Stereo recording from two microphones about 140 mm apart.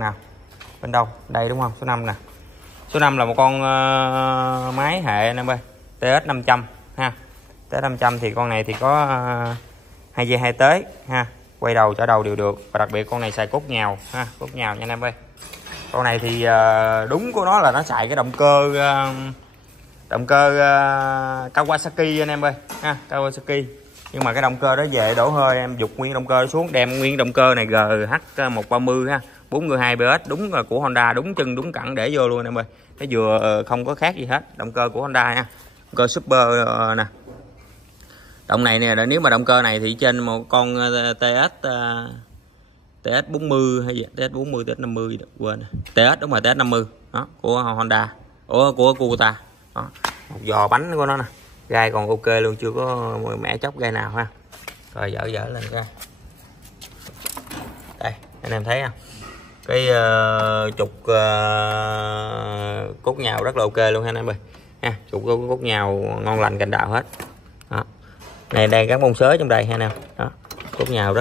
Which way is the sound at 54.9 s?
5° right (ahead or behind).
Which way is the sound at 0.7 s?
20° right (ahead or behind).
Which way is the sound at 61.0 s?
25° right (ahead or behind).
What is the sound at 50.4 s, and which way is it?
Mantra, 25° right (ahead or behind).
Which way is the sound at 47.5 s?
40° right (ahead or behind).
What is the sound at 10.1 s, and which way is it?
Speech, 15° right (ahead or behind).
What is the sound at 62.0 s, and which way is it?
Speech, centre (ahead or behind).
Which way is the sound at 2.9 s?
5° right (ahead or behind).